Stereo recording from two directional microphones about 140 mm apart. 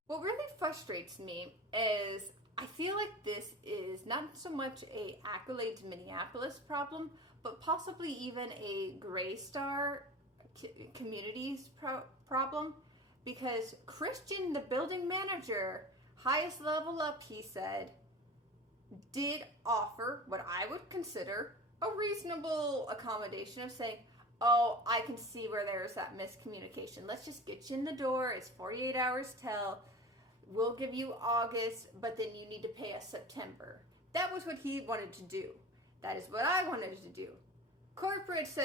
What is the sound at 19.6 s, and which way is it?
A woman's voice, 20° right (ahead or behind).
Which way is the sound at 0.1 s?
25° right (ahead or behind).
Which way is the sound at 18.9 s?
25° right (ahead or behind).